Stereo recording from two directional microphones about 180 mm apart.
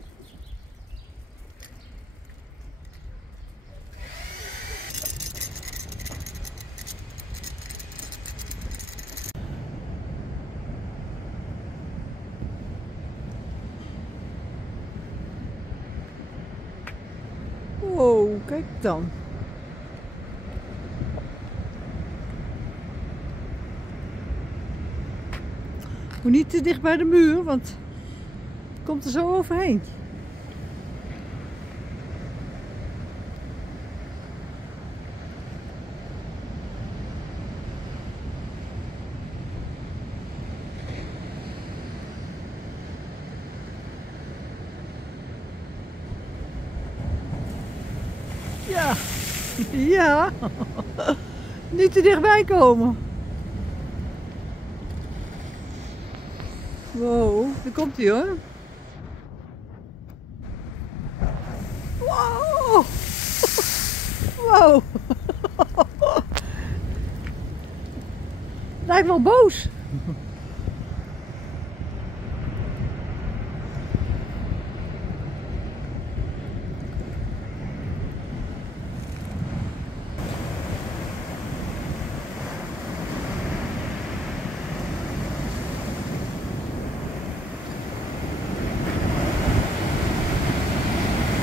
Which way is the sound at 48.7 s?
5° right (ahead or behind).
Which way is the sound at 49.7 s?
Centre (ahead or behind).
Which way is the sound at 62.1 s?
30° left (ahead or behind).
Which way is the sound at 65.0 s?
35° left (ahead or behind).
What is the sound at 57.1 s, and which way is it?
Speech, 10° right (ahead or behind).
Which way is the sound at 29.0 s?
5° right (ahead or behind).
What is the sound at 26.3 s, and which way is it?
Speech, centre (ahead or behind).